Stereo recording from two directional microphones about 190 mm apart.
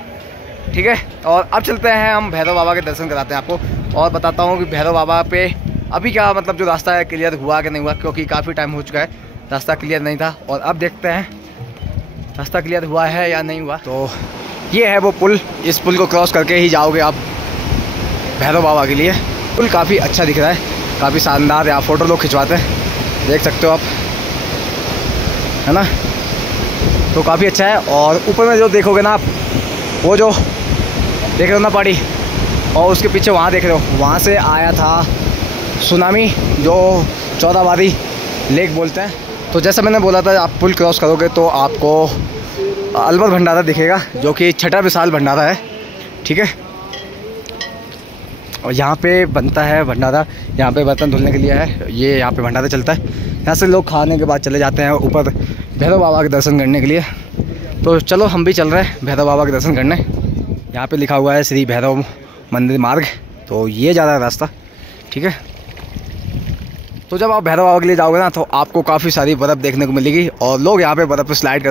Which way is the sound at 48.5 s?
10° left (ahead or behind).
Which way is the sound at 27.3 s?
5° left (ahead or behind).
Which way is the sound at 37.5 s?
25° right (ahead or behind).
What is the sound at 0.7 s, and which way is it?
Speech, 5° left (ahead or behind).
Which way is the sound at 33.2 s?
Centre (ahead or behind).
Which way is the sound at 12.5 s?
5° left (ahead or behind).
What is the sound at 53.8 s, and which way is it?
Speech, 30° left (ahead or behind).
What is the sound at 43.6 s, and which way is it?
Speech, 20° left (ahead or behind).